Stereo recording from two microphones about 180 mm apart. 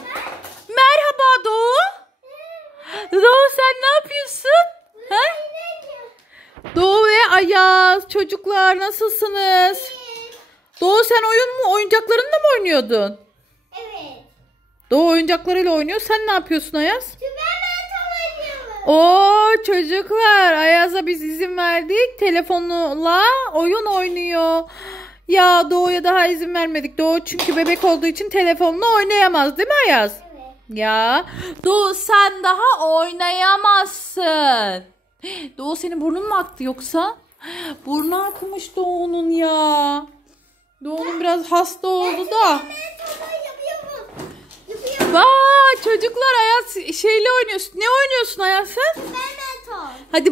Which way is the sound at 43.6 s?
60° right (ahead or behind).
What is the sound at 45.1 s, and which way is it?
A woman's voice, 10° right (ahead or behind).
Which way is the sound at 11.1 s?
10° left (ahead or behind).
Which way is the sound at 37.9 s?
25° left (ahead or behind).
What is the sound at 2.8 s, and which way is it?
A woman's voice, 5° right (ahead or behind).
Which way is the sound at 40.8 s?
5° right (ahead or behind).